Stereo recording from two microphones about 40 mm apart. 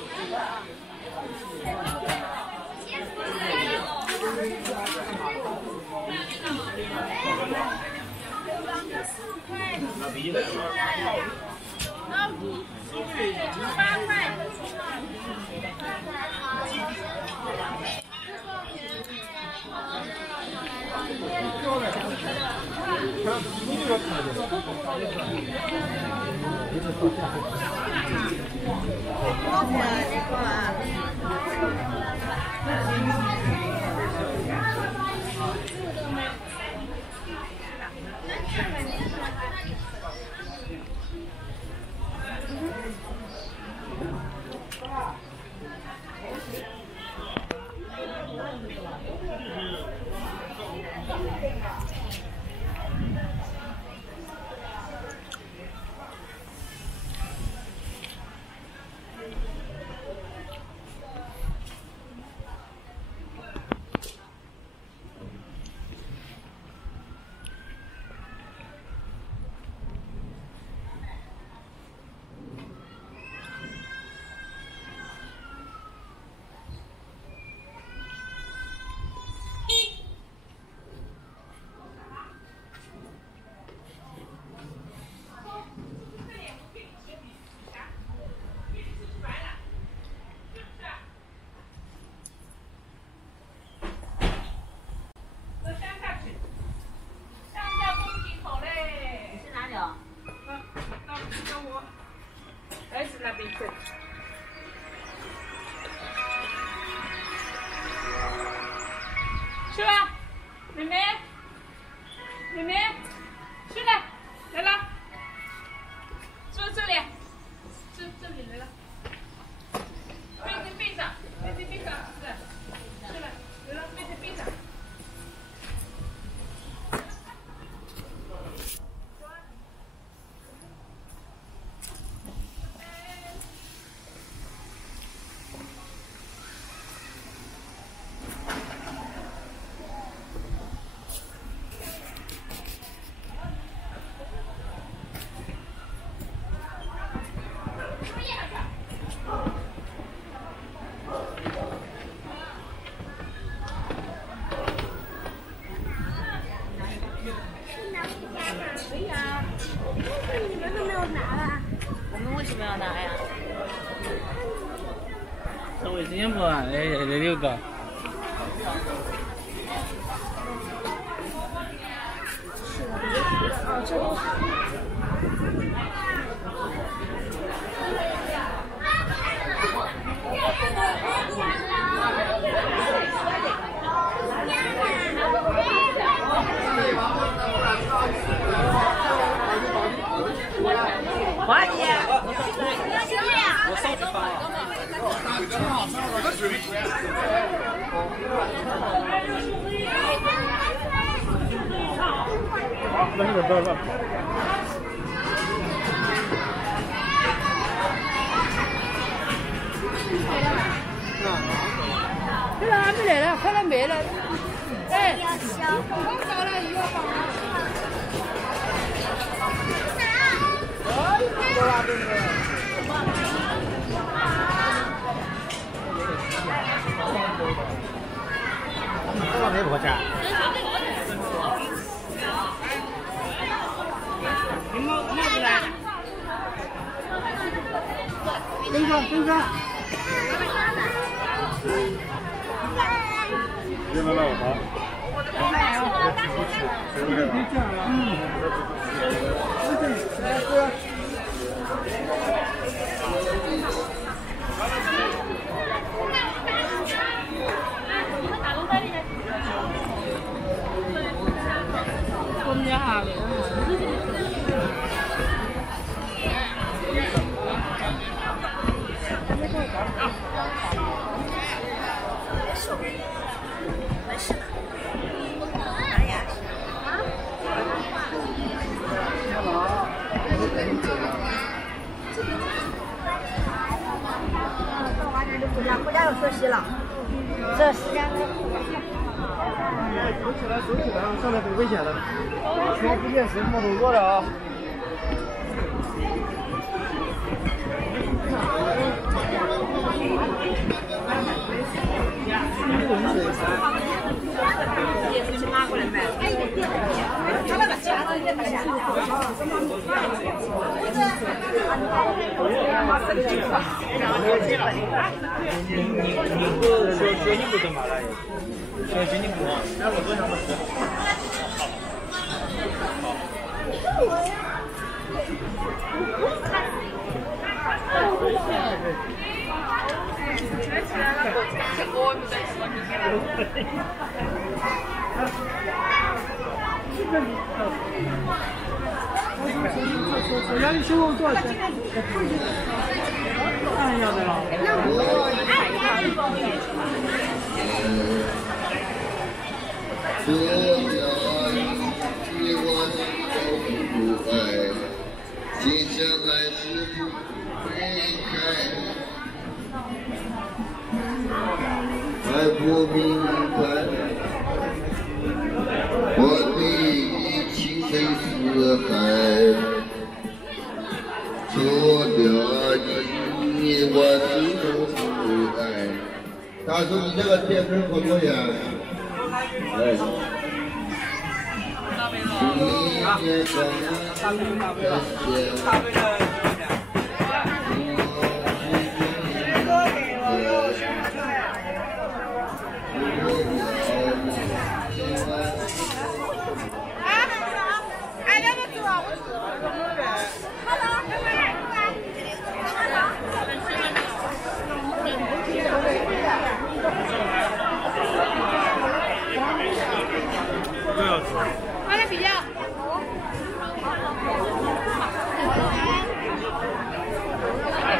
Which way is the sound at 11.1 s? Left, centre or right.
Centre.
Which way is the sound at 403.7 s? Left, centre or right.
Centre.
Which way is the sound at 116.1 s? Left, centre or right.
Centre.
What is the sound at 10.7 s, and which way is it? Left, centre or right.
Chatter, centre.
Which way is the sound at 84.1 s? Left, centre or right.
Centre.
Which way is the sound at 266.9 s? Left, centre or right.
Centre.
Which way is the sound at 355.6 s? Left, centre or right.
Left.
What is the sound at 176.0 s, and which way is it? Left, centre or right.
Chatter, centre.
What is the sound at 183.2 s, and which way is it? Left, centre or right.
Chatter, centre.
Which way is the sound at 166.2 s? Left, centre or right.
Right.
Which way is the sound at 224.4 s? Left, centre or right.
Centre.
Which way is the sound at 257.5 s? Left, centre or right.
Centre.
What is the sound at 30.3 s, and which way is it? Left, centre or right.
Music, centre.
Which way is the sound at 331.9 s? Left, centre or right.
Left.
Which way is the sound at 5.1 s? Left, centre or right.
Centre.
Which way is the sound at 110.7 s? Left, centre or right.
Centre.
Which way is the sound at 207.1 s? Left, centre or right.
Centre.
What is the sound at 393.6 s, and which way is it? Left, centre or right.
Chatter, centre.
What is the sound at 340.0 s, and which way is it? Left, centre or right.
Chatter, left.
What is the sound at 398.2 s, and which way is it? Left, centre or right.
Chatter, left.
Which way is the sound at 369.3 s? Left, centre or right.
Left.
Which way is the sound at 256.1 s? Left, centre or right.
Left.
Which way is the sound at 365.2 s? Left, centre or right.
Centre.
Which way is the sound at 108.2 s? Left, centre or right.
Left.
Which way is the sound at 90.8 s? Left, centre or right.
Left.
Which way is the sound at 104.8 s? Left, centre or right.
Centre.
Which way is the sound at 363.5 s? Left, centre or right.
Centre.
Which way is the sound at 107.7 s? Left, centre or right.
Right.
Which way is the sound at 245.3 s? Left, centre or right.
Centre.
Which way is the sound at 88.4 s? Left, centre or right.
Centre.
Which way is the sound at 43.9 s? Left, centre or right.
Centre.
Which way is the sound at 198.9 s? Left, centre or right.
Centre.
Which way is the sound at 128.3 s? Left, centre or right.
Centre.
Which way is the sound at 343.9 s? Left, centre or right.
Centre.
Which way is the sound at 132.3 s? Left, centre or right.
Centre.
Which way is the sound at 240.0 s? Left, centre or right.
Centre.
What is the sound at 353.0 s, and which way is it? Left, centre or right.
Music, centre.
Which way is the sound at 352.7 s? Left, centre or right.
Left.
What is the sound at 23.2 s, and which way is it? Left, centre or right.
Snake, centre.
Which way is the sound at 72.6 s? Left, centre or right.
Centre.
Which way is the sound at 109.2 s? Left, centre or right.
Left.